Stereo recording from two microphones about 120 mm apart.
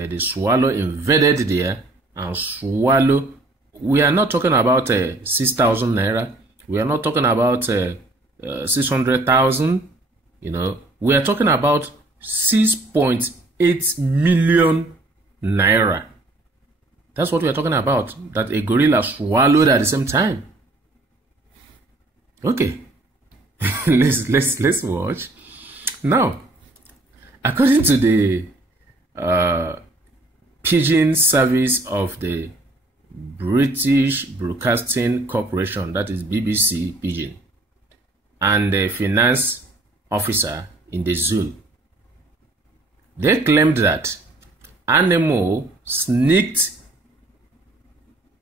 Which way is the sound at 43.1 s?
20° right (ahead or behind).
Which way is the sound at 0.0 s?
15° right (ahead or behind).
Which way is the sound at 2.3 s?
15° right (ahead or behind).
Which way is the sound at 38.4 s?
20° right (ahead or behind).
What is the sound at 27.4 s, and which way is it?
Speech, 15° right (ahead or behind).